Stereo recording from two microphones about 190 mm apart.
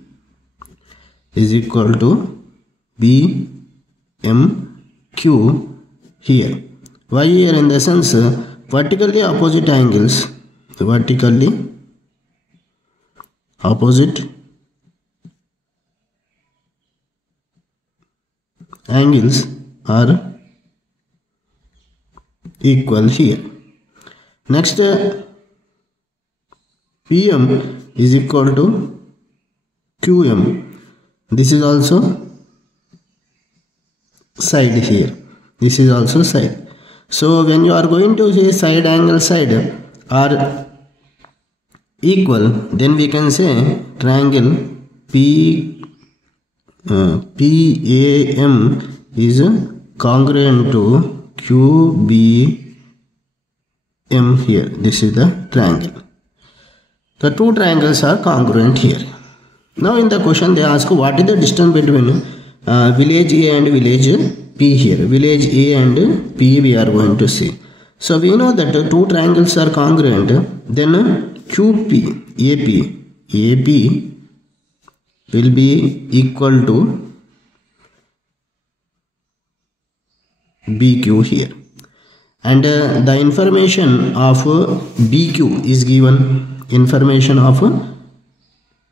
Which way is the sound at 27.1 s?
30° left (ahead or behind).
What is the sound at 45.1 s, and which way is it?
A man's voice, 30° left (ahead or behind).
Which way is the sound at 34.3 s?
30° left (ahead or behind).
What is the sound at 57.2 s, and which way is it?
A man's voice, 25° left (ahead or behind).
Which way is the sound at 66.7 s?
30° left (ahead or behind).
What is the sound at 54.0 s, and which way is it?
Speech, 25° left (ahead or behind).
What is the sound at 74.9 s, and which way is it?
Speech, 25° left (ahead or behind).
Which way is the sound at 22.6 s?
35° left (ahead or behind).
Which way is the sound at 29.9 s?
30° left (ahead or behind).